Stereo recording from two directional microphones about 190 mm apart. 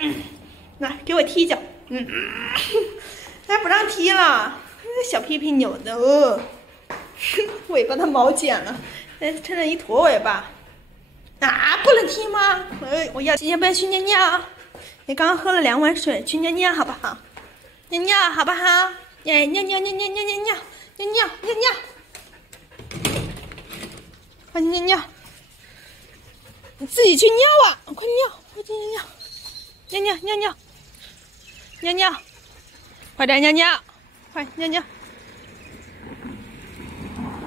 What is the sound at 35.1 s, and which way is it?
Vehicle, 55° left (ahead or behind).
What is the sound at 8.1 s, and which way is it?
A woman's voice, 30° left (ahead or behind).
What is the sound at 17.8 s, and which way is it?
A woman's voice, 15° left (ahead or behind).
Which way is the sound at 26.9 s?
30° left (ahead or behind).